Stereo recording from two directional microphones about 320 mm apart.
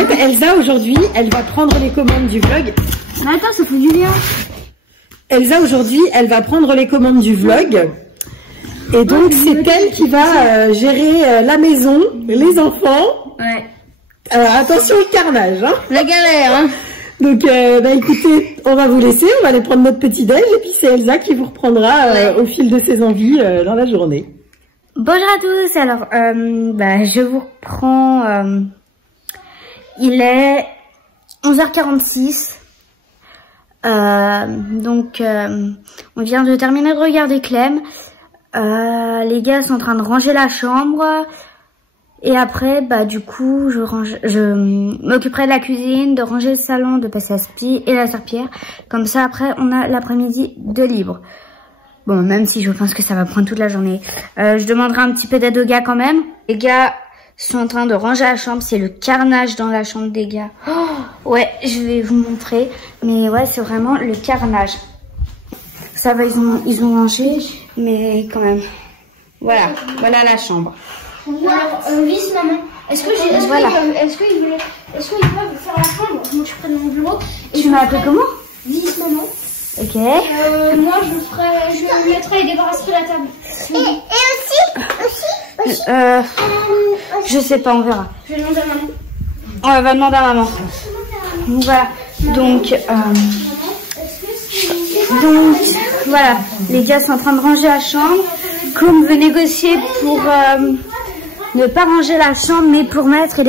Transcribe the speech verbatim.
Elsa, aujourd'hui, elle va prendre les commandes du vlog. Mais attends, ça fait du bien. Elsa, aujourd'hui, elle va prendre les commandes du vlog. Et donc, c'est elle qui va euh, gérer euh, la maison, les enfants. Ouais. Alors, attention au carnage, hein. La galère, hein. Donc, euh, bah écoutez, on va vous laisser, on va aller prendre notre petit déj et puis c'est Elsa qui vous reprendra euh, ouais. au fil de ses envies euh, dans la journée. Bonjour à tous, alors, euh, bah, je vous reprends, euh, il est onze heures quarante-six, euh, donc euh, on vient de terminer de regarder Clem, euh, les gars sont en train de ranger la chambre. Et après, bah du coup, je range, je m'occuperai de la cuisine, de ranger le salon, de passer la spi et la serpillière. Comme ça, après, on a l'après-midi de libre. Bon, même si je pense que ça va prendre toute la journée. Euh, je demanderai un petit peu d'aide aux gars quand même. Les gars sont en train de ranger la chambre. C'est le carnage dans la chambre des gars. Oh, ouais, je vais vous montrer. Mais ouais, c'est vraiment le carnage. Ça va, ils ont, ils ont rangé, mais quand même. Voilà, voilà la chambre. Alors, euh, Lise, maman, est-ce que j'ai, est-ce voilà. qu'il est-ce qu'il voulait, est-ce qu'il va faire la chambre? Moi, je prends mon bureau. Et tu m'as appelé comment? Lise, maman. Ok. Euh, moi, je ferai, je mettrai et débarrasserai la table. Et, et aussi, aussi, aussi. Euh, euh, je sais pas, on verra. Je vais demander à maman. On va demander à maman. Voilà. Donc, euh, donc, voilà. Les gars sont en train de ranger la chambre. Comme veut négocier pour, euh, ne pas ranger la chambre, mais pour mettre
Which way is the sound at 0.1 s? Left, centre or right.
Centre.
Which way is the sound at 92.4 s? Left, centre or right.
Centre.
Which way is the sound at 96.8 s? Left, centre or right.
Centre.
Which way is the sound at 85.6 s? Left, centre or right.
Centre.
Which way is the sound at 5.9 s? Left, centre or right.
Centre.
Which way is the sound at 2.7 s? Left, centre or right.
Left.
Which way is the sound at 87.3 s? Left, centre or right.
Centre.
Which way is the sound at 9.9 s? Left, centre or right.
Centre.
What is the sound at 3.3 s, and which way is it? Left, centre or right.
A woman's voice, centre.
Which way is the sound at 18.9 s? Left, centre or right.
Centre.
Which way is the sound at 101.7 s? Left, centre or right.
Centre.